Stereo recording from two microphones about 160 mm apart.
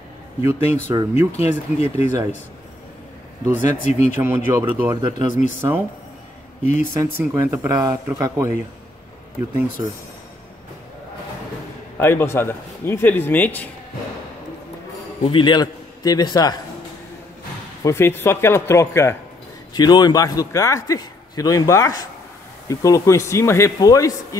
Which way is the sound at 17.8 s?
15° left (ahead or behind).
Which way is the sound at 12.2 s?
15° left (ahead or behind).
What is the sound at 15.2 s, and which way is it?
A man's voice, 30° left (ahead or behind).